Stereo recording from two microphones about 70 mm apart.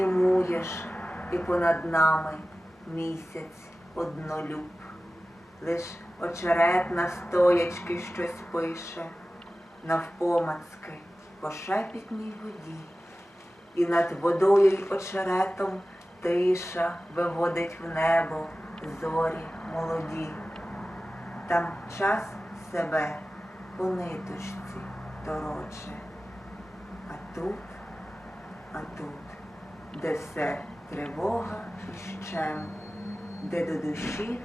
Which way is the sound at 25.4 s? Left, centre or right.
Centre.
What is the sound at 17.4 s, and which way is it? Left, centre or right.
Speech, left.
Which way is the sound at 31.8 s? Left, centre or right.
Left.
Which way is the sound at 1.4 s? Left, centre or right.
Left.